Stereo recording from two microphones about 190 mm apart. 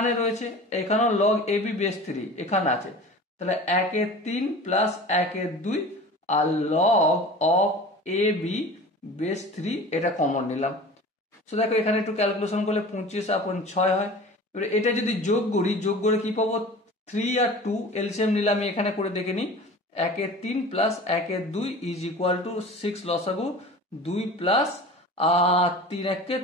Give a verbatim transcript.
রয়েছে এখানেও log AB base three এখানে আছে, তাহলে একের তিন প্লাস একের দুই আর log of AB base three এটা কমন নিলাম। সো দেখো এখানে একটু ক্যালকুলেশন করলে পঁচিশ আপন ছয় হয়। এবার এটা যদি যোগ করি, যোগ করে কি পাবো, থ্রি আর টু এলসিএম নিলাম, এখানে করে দেখে নিই, একের তিন প্লাস একের দুই ইজ ইকুয়াল টু সিক্স লসাগু দুই প্লাস তিন একে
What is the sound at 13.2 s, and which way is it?
Speech, 35° left (ahead or behind).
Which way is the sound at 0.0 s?
40° left (ahead or behind).